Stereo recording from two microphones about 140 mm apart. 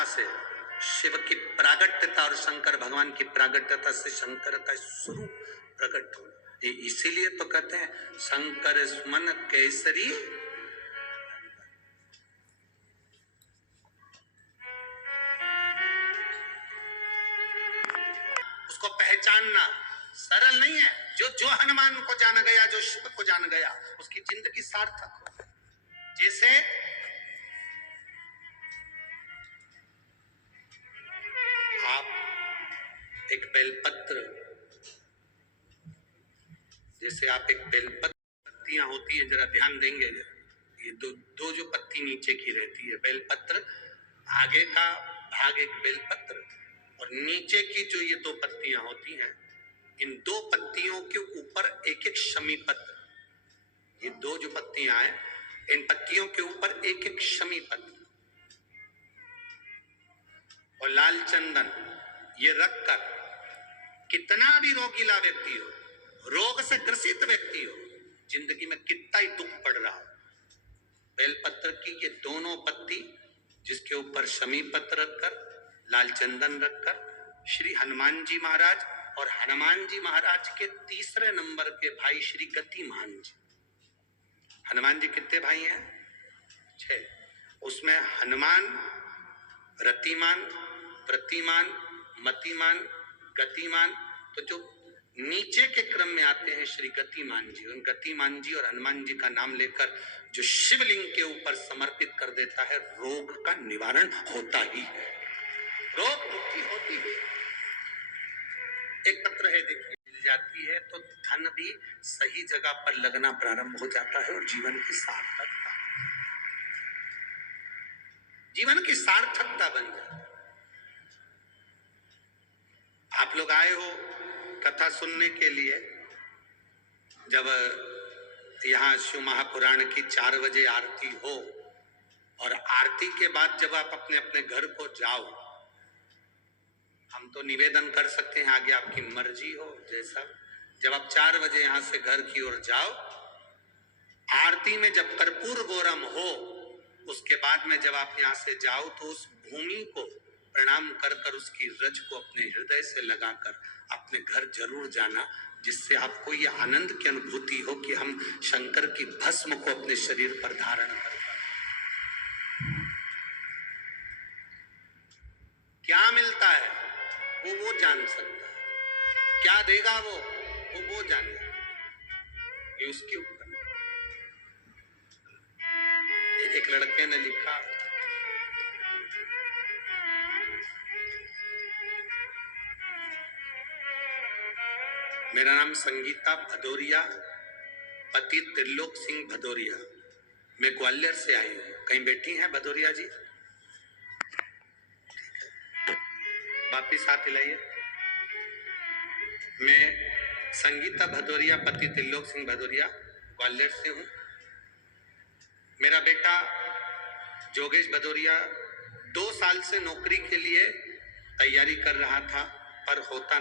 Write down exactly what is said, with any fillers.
से शिव की प्रागट्यता और शंकर भगवान की प्रागट्यता से शंकर का स्वरूप प्रकट हो। इसीलिए तो कहते हैं शंकर सुमन केसरी। उसको पहचानना सरल नहीं है। जो जो हनुमान को जान गया, जो शिव को जान गया, उसकी जिंदगी सार्थक हो। जैसे आप एक बेलपत्र जैसे आप एक बेलपत्र पत्तियां होती है, जरा ध्यान देंगे, ये दो दो जो पत्ती नीचे की रहती है बेलपत्र, आगे का भाग एक बेलपत्र और नीचे की जो ये दो पत्तियां होती हैं, इन दो पत्तियों के ऊपर एक एक शमी पत्र। ये दो जो पत्तियां हैं, इन पत्तियों के ऊपर एक एक शमी पत्र और लाल चंदन ये रखकर कितना भी रोगीला व्यक्ति हो, रोग से ग्रसित व्यक्ति हो, जिंदगी में कितना ही दुख पड़ रहा हो, बेलपत्र की ये दोनों पत्ती जिसके ऊपर शमी पत्र रखकर, लाल चंदन रखकर श्री हनुमान जी महाराज और हनुमान जी महाराज के तीसरे नंबर के भाई श्री गतिमान जी। हनुमान जी कितने भाई हैं? छह। उसमें हनुमान, रतिमान, प्रतिमान, मतिमान, गतिमान, तो जो नीचे के क्रम में आते हैं श्री गतिमान जी। उन गतिमान जी और हनुमान जी का नाम लेकर जो शिवलिंग के ऊपर समर्पित कर देता है, रोग का निवारण होता ही है, रोग मुक्ति होती है। एक पत्र है, देखिए, मिल जाती है तो धन भी सही जगह पर लगना प्रारंभ हो जाता है और जीवन की सार्थकता जीवन की सार्थकता बन जाती है। आप लोग आए हो कथा सुनने के लिए, जब यहाँ शिव महापुराण की चार बजे आरती हो और आरती के बाद जब आप अपने अपने घर को जाओ, हम तो निवेदन कर सकते हैं, आगे आपकी मर्जी हो जैसा। जब आप चार बजे यहाँ से घर की ओर जाओ, आरती में जब कर्पूर गौरम हो, उसके बाद में जब आप यहाँ से जाओ तो उस भूमि को प्रणाम कर कर उसकी रज को अपने हृदय से लगाकर अपने घर जरूर जाना, जिससे आपको ये आनंद की अनुभूति हो कि हम शंकर की भस्म को अपने शरीर पर धारण कर पाए। क्या मिलता है वो वो जान सकता है, क्या देगा वो वो वो जाने, ये उसके ऊपर। एक लड़के ने लिखा, मेरा नाम संगीता भदौरिया, पति त्रिलोक सिंह भदौरिया, मैं ग्वालियर से आई हूँ। कहीं बैठी हैं भदौरिया जी? वापिस हाथ हिलाइए। मैं संगीता भदौरिया, पति त्रिलोक सिंह भदौरिया, ग्वालियर से हूँ। मेरा बेटा जोगेश भदौरिया दो साल से नौकरी के लिए तैयारी कर रहा था, पर होता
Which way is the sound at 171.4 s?
50° right (ahead or behind).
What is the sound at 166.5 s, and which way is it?
Music, 50° right (ahead or behind).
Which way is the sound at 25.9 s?
50° right (ahead or behind).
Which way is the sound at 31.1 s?
50° right (ahead or behind).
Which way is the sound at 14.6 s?
45° right (ahead or behind).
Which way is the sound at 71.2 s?
40° right (ahead or behind).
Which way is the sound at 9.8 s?
45° right (ahead or behind).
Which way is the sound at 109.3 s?
45° right (ahead or behind).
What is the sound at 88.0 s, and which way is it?
A man's voice, 50° right (ahead or behind).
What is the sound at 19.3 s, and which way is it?
A man's voice, 45° right (ahead or behind).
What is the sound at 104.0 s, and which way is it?
Speech, 40° right (ahead or behind).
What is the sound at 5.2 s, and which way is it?
A man's voice, 45° right (ahead or behind).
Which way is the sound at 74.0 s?
40° right (ahead or behind).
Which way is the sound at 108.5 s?
55° right (ahead or behind).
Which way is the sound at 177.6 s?
45° right (ahead or behind).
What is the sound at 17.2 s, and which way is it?
Music, 30° left (ahead or behind).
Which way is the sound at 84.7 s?
45° right (ahead or behind).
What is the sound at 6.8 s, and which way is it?
Speech, 30° left (ahead or behind).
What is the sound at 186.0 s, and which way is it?
Speech, 50° right (ahead or behind).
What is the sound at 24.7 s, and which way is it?
A man's voice, 40° right (ahead or behind).